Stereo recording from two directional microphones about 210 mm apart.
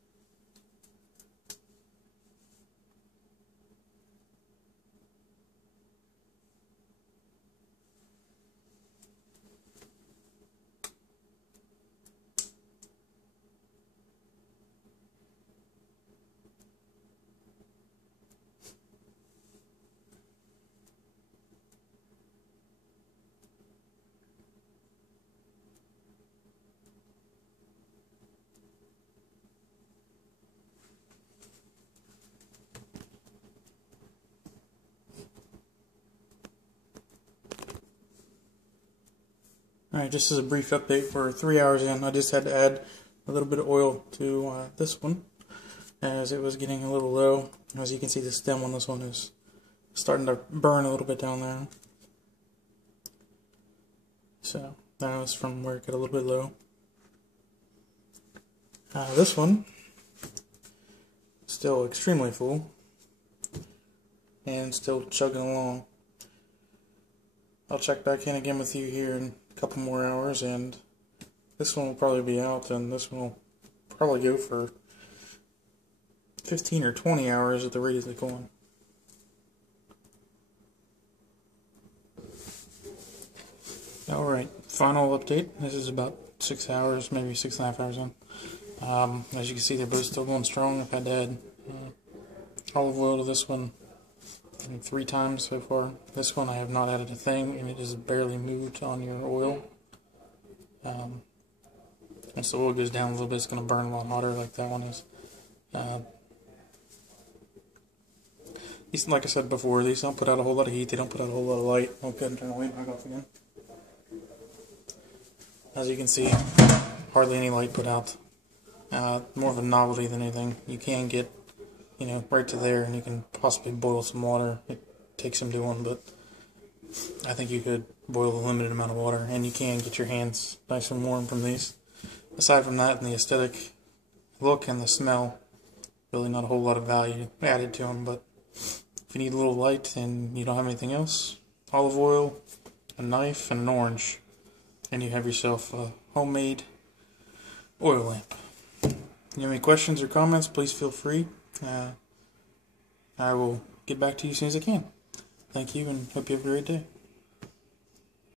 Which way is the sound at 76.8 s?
25° left (ahead or behind).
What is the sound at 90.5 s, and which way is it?
Speech, 35° left (ahead or behind).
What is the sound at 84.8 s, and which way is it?
Speech, 30° left (ahead or behind).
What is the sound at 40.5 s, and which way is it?
Speech, 20° left (ahead or behind).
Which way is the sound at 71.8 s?
30° left (ahead or behind).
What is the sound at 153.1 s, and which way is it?
Speech, 30° left (ahead or behind).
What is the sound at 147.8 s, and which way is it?
Speech, 35° left (ahead or behind).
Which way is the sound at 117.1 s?
35° left (ahead or behind).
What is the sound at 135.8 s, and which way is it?
Speech, 35° left (ahead or behind).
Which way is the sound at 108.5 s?
35° left (ahead or behind).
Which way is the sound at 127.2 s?
35° left (ahead or behind).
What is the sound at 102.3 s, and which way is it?
Speech, 35° left (ahead or behind).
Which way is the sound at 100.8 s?
35° left (ahead or behind).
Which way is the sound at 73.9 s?
25° left (ahead or behind).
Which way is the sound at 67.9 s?
25° left (ahead or behind).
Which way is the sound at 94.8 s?
30° left (ahead or behind).